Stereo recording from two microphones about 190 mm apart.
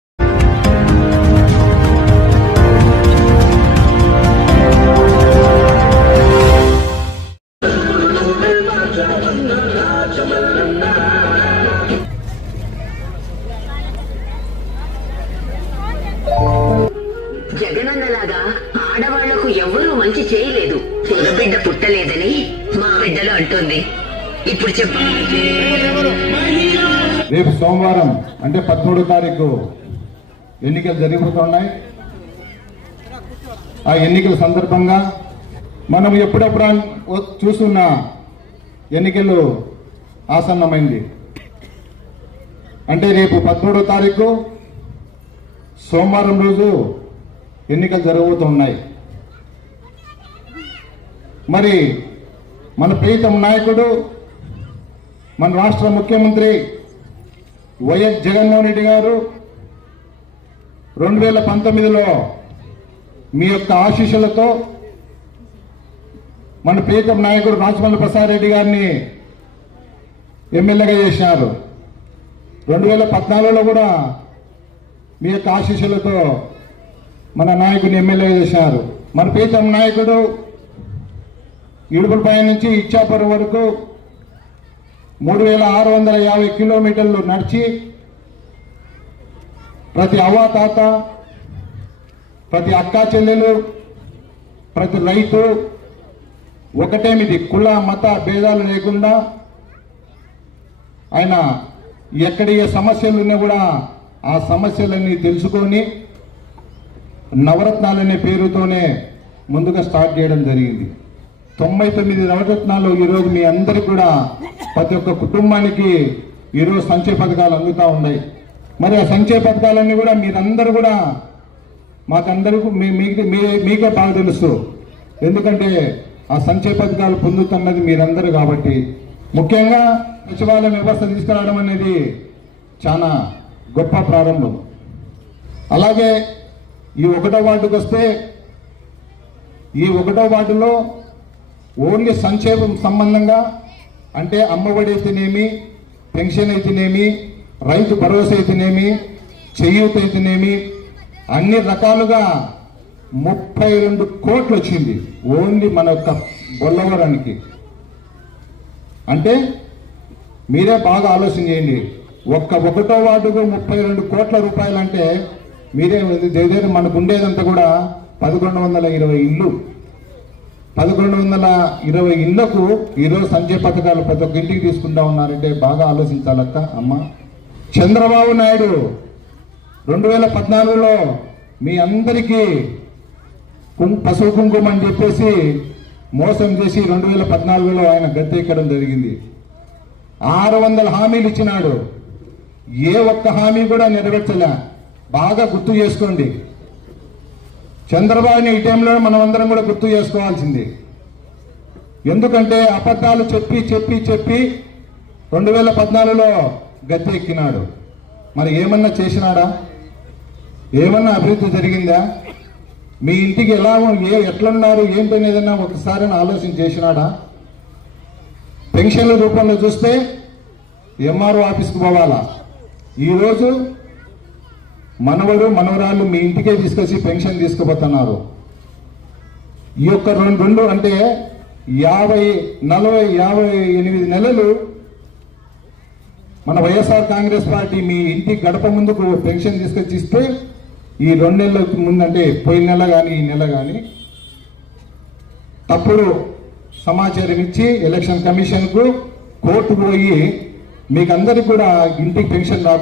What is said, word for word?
జగనన్నలాగా ఆడవాళ్లకు ఎవ్వరూ మంచి చేయలేదు. మగబిడ్డ పుట్టలేదని మా బిడ్డలు అంటుంది. ఇప్పుడు చెప్ప రేపు సోమవారం అంటే పదమూడో తారీఖు ఎన్నికలు జరిగిపోతున్నాయి. ఆ ఎన్నికల సందర్భంగా మనం ఎప్పుడప్పుడు చూస్తున్న ఎన్నికలు ఆసన్నమైంది. అంటే రేపు పదమూడో తారీఖు సోమవారం రోజు ఎన్నికలు జరగబోతున్నాయి. మరి మన ప్రీతం నాయకుడు, మన రాష్ట్ర ముఖ్యమంత్రి వైఎస్ జగన్మోహన్ రెడ్డి గారు రెండు వేల పంతొమ్మిదిలో మీ యొక్క ఆశీస్సులతో మన ప్రీతం నాయకుడు రాజమల్లి ప్రసాద్ రెడ్డి గారిని ఎమ్మెల్యేగా చేసినారు. రెండు వేల పద్నాలుగులో కూడా మీ యొక్క ఆశీస్సులతో మన నాయకుడిని ఎమ్మెల్యేగా చేశారు. మన ప్రీతం నాయకుడు ఇడుపులపై నుంచి ఇచ్చాపురం వరకు మూడు వేల ఆరు వందల యాభై కిలోమీటర్లు నడిచి ప్రతి అవ్వాతాత, ప్రతి అక్కా చెల్లెలు, ప్రతి రైతు ఒకటేమిది కుల మత భేదాలు లేకుండా ఆయన ఎక్కడ ఏ సమస్యలు ఉన్నా కూడా ఆ సమస్యలన్నీ తెలుసుకొని నవరత్నాలనే పేరుతోనే ముందుగా స్టార్ట్ చేయడం జరిగింది. తొంభై తొమ్మిది నవరత్నాలు ఈరోజు మీ అందరికీ కూడా ప్రతి ఒక్క కుటుంబానికి ఈరోజు సంక్షేమ పథకాలు అందుతూ ఉన్నాయి. మరి ఆ సంక్షేమ పథకాలన్నీ కూడా మీరందరూ కూడా మాకందరికీ మీకు మీకే బాగా తెలుసు. ఎందుకంటే ఆ సంక్షేమ పథకాలు పొందుతున్నది మీరందరూ కాబట్టి. ముఖ్యంగా సచివాలయం వ్యవస్థ తీసుకురావడం అనేది చాలా గొప్ప ప్రారంభం. అలాగే ఈ ఒకటో వార్డుకు వస్తే ఈ ఒకటో వార్డులో ఓన్లీ సంక్షేమం సంబంధంగా అంటే అమ్మఒడి అయితేనేమి, పెన్షన్ అయితేనేమి, రైతు భరోసా అయితేనేమి, చేయూత అయితేనేమి అన్ని రకాలుగా ముప్పై రెండు కోట్లు వచ్చింది ఓన్లీ మన యొక్క బొల్లవరానికి. అంటే మీరే బాగా ఆలోచన చేయండి. ఒక్క ఒకటో వార్డుకు ముప్పై రెండు కోట్ల రూపాయలు అంటే మీరే దగ్గర మనకు ఉండేదంతా కూడా పదకొండు వందల ఇరవై ఇళ్ళు పదకొండు వందల ఇరవై ఇళ్లకు ఈరోజు సంక్షేమ పథకాలు ప్రతి ఒక్క ఇంటికి తీసుకుంటా ఉన్నారంటే బాగా ఆలోచించాలక్క అమ్మ. చంద్రబాబు నాయుడు రెండు వేల పద్నాలుగులో మీ అందరికీ పసుపు కుంకుమ అని చెప్పేసి మోసం చేసి రెండు వేల పద్నాలుగులో ఆయన గద్దెక్కడం జరిగింది. ఆరు వందల హామీలు ఇచ్చినాడు. ఏ ఒక్క హామీ కూడా నెరవేర్చలే. బాగా గుర్తు చేసుకోండి. చంద్రబాబుని ఈ టైంలో మనం అందరం కూడా గుర్తు చేసుకోవాల్సింది. ఎందుకంటే అబద్ధాలు చెప్పి చెప్పి చెప్పి రెండు వేల పద్నాలుగులో గద్దె ఎక్కినాడు. మరి ఏమన్నా చేసినాడా? ఏమన్నా అభివృద్ధి జరిగిందా? మీ ఇంటికి ఎలా ఏ ఎట్లున్నారు ఏంటనేదన్నా ఒకసారి ఆలోచన చేసినాడా? పెన్షన్ల రూపంలో చూస్తే ఎంఆర్ఓ ఆఫీస్కి పోవాలా. ఈరోజు మనవడు మనవరాళ్ళు మీ ఇంటికే తీసుకొచ్చి పెన్షన్ తీసుకుపోతున్నారు. ఈ యొక్క రెండు రెండు అంటే యాభై నలభై యాభై ఎనిమిది నెలలు మన వైఎస్ఆర్ కాంగ్రెస్ పార్టీ మీ ఇంటి గడప ముందుకు పెన్షన్ తీసుకొచ్చి ఇస్తే ఈ రెండు నెలల ముందంటే పోయిన నెల కానీ ఈ నెల కానీ తప్పుడు సమాచారం ఇచ్చి ఎలక్షన్ కమిషన్కు కోర్టుకు పోయి మీకు అందరికి కూడా ఇంటికి పెన్షన్ రాదు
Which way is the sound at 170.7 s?
55° left (ahead or behind).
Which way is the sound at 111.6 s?
50° left (ahead or behind).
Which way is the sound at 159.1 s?
55° left (ahead or behind).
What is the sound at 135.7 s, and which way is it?
A man's voice, 55° left (ahead or behind).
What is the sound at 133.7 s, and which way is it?
A man's voice, 55° left (ahead or behind).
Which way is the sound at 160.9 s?
55° left (ahead or behind).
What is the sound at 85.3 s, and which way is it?
A man's voice, 60° left (ahead or behind).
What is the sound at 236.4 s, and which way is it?
A man's voice, 55° left (ahead or behind).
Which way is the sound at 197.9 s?
55° left (ahead or behind).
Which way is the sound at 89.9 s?
65° left (ahead or behind).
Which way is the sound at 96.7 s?
60° left (ahead or behind).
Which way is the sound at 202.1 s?
55° left (ahead or behind).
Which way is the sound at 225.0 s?
55° left (ahead or behind).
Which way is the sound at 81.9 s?
65° left (ahead or behind).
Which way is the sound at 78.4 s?
65° left (ahead or behind).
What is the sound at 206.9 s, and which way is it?
A man's voice, 55° left (ahead or behind).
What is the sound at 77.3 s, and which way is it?
A man's voice, 55° left (ahead or behind).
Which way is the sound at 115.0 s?
50° left (ahead or behind).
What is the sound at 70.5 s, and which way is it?
A man's voice, 55° left (ahead or behind).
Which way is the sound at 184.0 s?
55° left (ahead or behind).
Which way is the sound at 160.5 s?
60° left (ahead or behind).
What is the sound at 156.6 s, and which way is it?
A man's voice, 55° left (ahead or behind).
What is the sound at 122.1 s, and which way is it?
A man's voice, 55° left (ahead or behind).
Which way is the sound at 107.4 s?
55° left (ahead or behind).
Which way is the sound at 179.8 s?
50° left (ahead or behind).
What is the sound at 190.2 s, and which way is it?
A man's voice, 55° left (ahead or behind).